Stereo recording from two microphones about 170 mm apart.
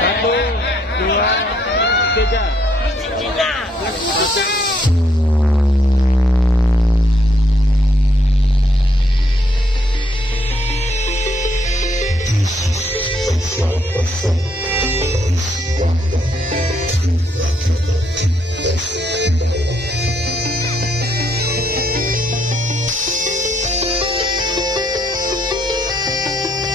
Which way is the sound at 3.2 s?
Centre (ahead or behind).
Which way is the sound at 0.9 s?
75° left (ahead or behind).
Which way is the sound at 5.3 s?
Centre (ahead or behind).